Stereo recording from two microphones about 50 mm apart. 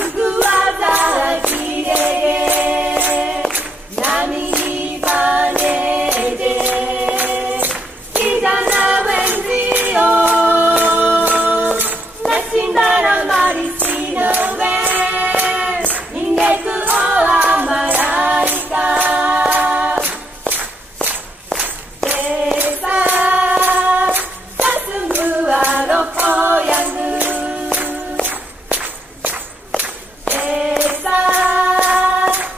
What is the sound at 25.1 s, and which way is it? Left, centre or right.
Clapping, right.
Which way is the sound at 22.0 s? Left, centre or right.
Right.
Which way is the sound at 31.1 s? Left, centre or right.
Right.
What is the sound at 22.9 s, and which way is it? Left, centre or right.
Music, right.